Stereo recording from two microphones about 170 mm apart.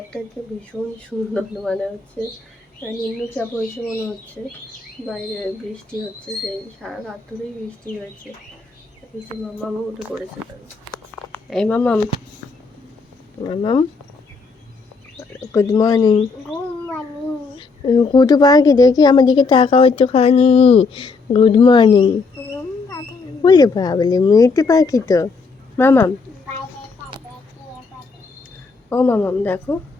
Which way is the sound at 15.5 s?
20° left (ahead or behind).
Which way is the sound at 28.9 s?
10° left (ahead or behind).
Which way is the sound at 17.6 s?
25° left (ahead or behind).